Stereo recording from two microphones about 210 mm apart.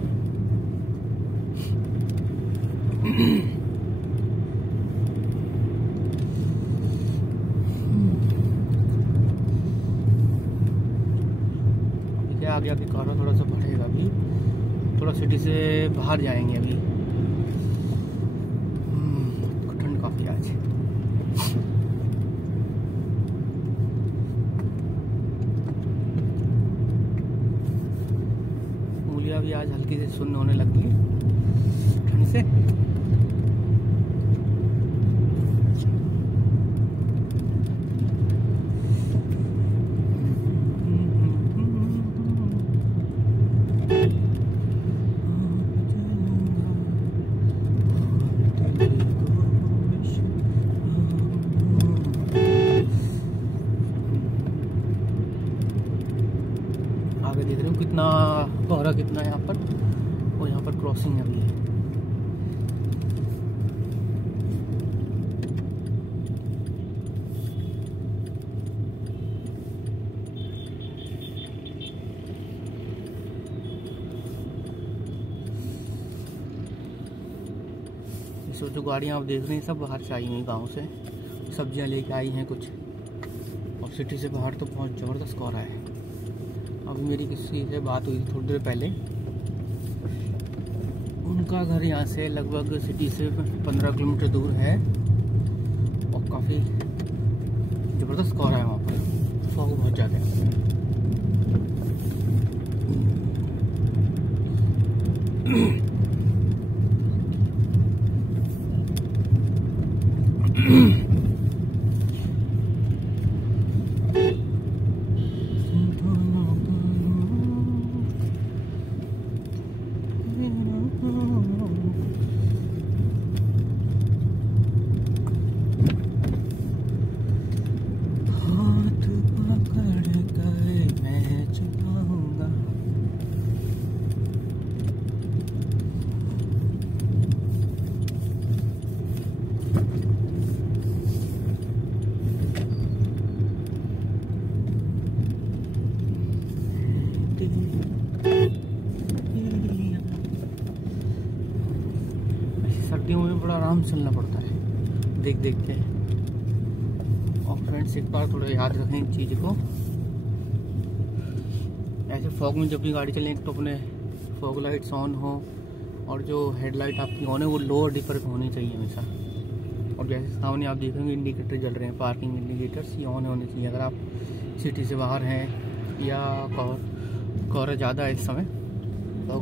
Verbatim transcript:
आगे आगे कारा थोड़ा सा बढ़ेगा, अभी थोड़ा सिटी से बाहर जाएंगे। अभी ठंड काफी आज। मूलियाँ भी आज हल्की से सुन्न होने लगी ठंड से। आगे देख रहे हो कितना कोहरा कितना है यहाँ पर, और यहाँ पर क्रॉसिंग अभी है। इस जो गाड़ियाँ आप देख रहे हैं सब बाहर से आई हुई, गांव से सब्जियाँ लेके आई हैं कुछ, और सिटी से बाहर तो बहुत ज़बरदस्त कोहरा है। अभी मेरी किसी से बात हुई थी थोड़ी देर पहले, उनका घर यहाँ से लगभग सिटी से पंद्रह किलोमीटर दूर है, और काफ़ी ज़बरदस्त कोहरा है वहाँ पर, फॉग बहुत ज़्यादा है। सर्दियों में बड़ा आराम से चलना पड़ता है देख देख के। और फ्रेंड्स एक बार थोड़ा याद रखें इन चीज़ को, ऐसे फॉग में जब भी गाड़ी चलें तो अपने फॉग लाइट्स ऑन हो, और जो हेडलाइट आपकी ऑन है वो लोअर डिपर पे होनी चाहिए हमेशा। और जैसे सामने आप देखेंगे इंडिकेटर जल रहे हैं, पार्किंग इंडिकेटर्स ये ऑन होने चाहिए। अगर आप सिटी से बाहर हैं या कोहरा ज़्यादा है इस समय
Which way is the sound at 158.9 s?
10° left (ahead or behind).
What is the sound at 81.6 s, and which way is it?
Speech, 15° left (ahead or behind).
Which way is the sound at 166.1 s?
20° left (ahead or behind).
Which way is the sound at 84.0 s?
55° left (ahead or behind).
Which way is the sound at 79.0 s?
10° left (ahead or behind).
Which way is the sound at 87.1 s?
15° left (ahead or behind).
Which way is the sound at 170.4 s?
10° left (ahead or behind).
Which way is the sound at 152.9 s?
10° left (ahead or behind).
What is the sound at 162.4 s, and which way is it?
Speech, centre (ahead or behind).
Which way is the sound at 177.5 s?
5° left (ahead or behind).